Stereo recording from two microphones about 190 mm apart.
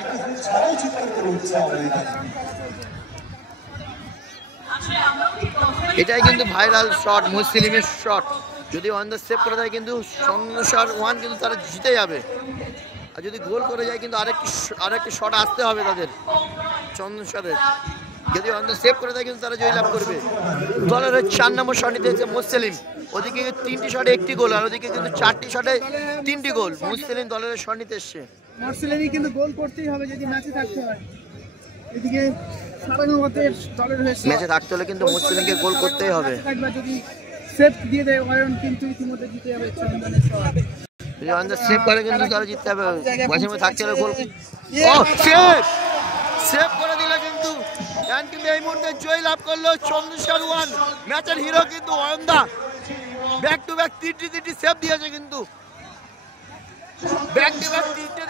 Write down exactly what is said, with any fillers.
এটাই কিন্তু viral shot, মুসলিমের শট। যদি অন দ্য সেভ করে দেয় কিন্তু সংসার ওয়ান কিন্তু তারা জিতে যাবে, আর যদি গোল করে যায় কিন্তু আরেকটি আরেকটি শট আসতে হবে তাদের চন্দনসারের। যদি অন দ্য সেভ করে দেয় কিন্তু তারা জয়লাভ করবে। দলের চার নম্বর শট নিতে হচ্ছে মুসলিম, ওদিকে তিনটি শটে একটি গোল, আর ওদিকে কিন্তু চারটি শটে তিনটি গোল। মুসলিম দলের শট নিতে এসছে, মুসলিমই কিন্তু গোল করতেই হবে যদি ম্যাচে থাকতে হয়। এদিকে সারাঙ্গতের দলের ম্যাচে থাকতে হলে কিন্তু মুসলিমকে গোল করতেই হবে। যদি সেভ দিয়ে দেয় অয়ন কিন্তু ইতিমধ্যে জিতে যাবে চন্দনের শট। যদি অন দ্য সেভ করে কিন্তু তারা জিততে হবে, মাঝে মাঝে থাকতে হলে গোল। ও সেভ সেভ করে দিল কিন্তু কিন্তু এই মুহূর্তে জয় লাভ করলো চন্দনসার ওয়ান। ম্যাচের হিরো কিন্তু অয়নদা, ব্যাক টু ব্যাক তিনটি তিনটি সেভ দিয়েছে কিন্তু ব্যাক টু ব্যাক তিনটি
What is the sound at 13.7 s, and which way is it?
A man's voice, centre (ahead or behind).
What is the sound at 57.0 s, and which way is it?
Speech, 60° right (ahead or behind).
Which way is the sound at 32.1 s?
60° right (ahead or behind).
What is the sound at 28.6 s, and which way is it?
A man's voice, 60° right (ahead or behind).